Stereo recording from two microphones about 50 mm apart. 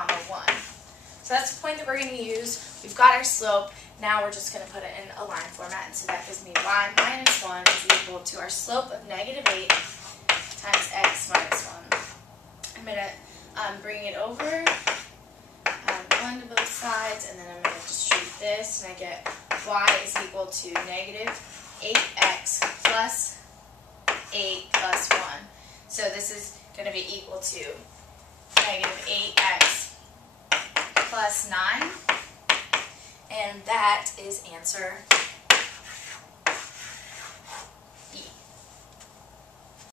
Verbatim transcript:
comma one. So that's the point that we're going to use. We've got our slope. Now we're just going to put it in a line format. And so that gives me y minus one is equal to our slope of negative eight times x minus one. I'm going to um, bring it over, um, one to both sides, and then I'm going to distribute this, and I get y is equal to negative eight x plus eight plus one. So this is going to be equal to negative eight x plus nine, and that is answer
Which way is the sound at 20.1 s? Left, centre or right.
Right.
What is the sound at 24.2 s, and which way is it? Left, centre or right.
Speech, right.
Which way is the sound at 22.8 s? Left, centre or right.
Right.